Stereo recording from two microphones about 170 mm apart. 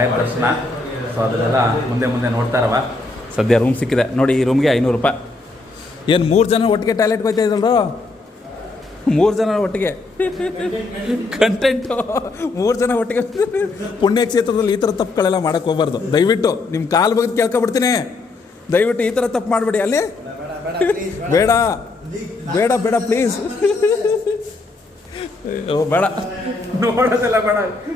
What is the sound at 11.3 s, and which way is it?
A man's voice, centre (ahead or behind).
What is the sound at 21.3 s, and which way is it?
A man's voice, 15° left (ahead or behind).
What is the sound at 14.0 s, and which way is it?
A man's voice, 25° left (ahead or behind).